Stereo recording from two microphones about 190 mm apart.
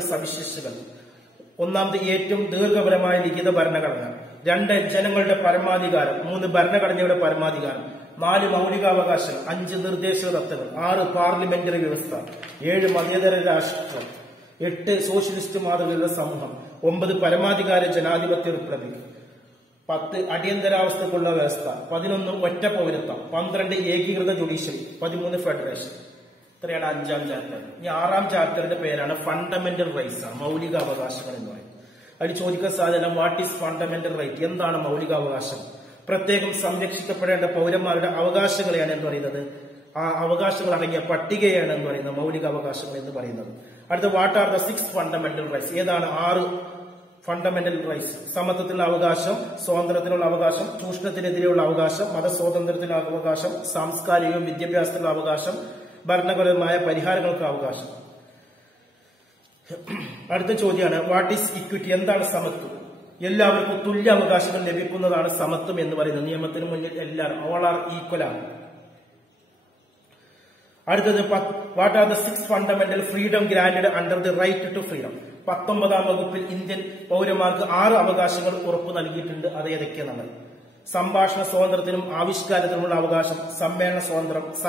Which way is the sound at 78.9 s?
5° right (ahead or behind).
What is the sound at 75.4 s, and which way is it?
A man's voice, 10° left (ahead or behind).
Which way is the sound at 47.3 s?
10° left (ahead or behind).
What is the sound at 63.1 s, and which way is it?
A man's voice, centre (ahead or behind).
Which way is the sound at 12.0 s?
10° right (ahead or behind).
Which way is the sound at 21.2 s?
15° right (ahead or behind).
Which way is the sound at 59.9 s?
Centre (ahead or behind).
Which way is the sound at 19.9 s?
Centre (ahead or behind).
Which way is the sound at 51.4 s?
10° right (ahead or behind).